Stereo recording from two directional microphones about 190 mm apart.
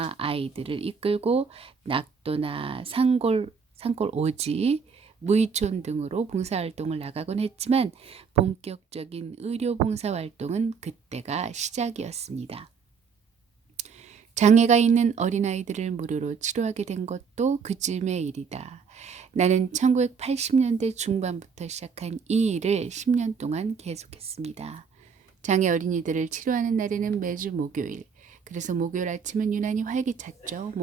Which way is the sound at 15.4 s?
35° right (ahead or behind).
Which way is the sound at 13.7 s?
35° right (ahead or behind).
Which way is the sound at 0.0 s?
30° right (ahead or behind).